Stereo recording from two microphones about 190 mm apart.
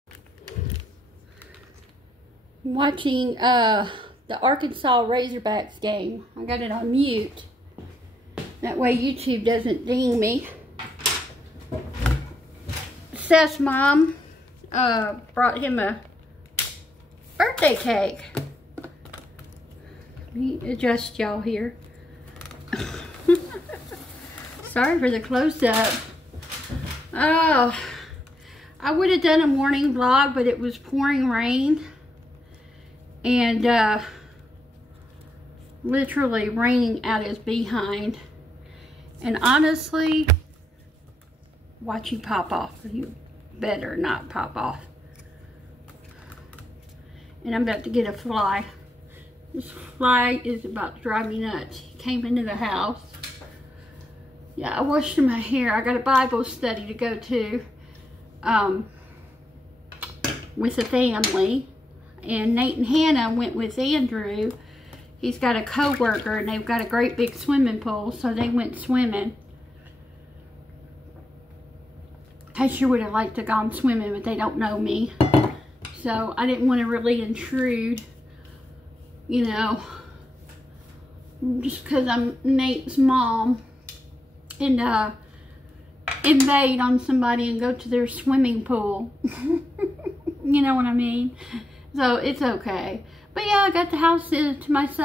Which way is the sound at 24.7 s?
5° left (ahead or behind).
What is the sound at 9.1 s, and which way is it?
A woman's voice, 30° right (ahead or behind).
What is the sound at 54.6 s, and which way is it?
A woman's voice, 5° right (ahead or behind).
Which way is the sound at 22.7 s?
Centre (ahead or behind).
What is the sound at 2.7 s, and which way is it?
A woman's voice, 25° right (ahead or behind).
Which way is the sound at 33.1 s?
5° right (ahead or behind).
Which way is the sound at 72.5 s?
5° right (ahead or behind).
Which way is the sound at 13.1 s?
5° right (ahead or behind).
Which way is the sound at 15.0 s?
10° left (ahead or behind).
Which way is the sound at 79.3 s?
5° right (ahead or behind).